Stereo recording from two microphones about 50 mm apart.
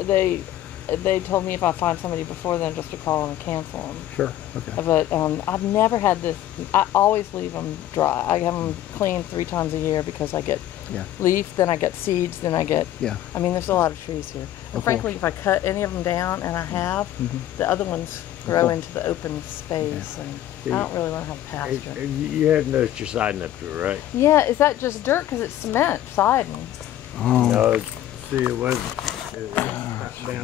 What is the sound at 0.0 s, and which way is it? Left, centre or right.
Speech, left.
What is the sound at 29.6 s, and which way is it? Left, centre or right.
Speech, left.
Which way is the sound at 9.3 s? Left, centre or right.
Left.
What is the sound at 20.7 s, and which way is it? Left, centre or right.
A woman's voice, left.